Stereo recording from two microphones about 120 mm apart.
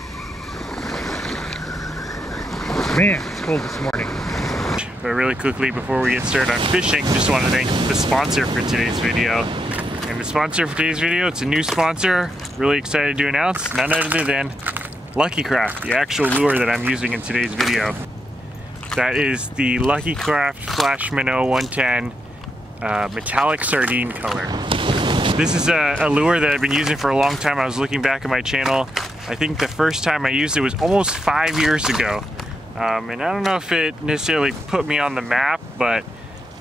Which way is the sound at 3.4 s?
5° left (ahead or behind).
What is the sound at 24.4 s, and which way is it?
Boat, 40° right (ahead or behind).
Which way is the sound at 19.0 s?
5° right (ahead or behind).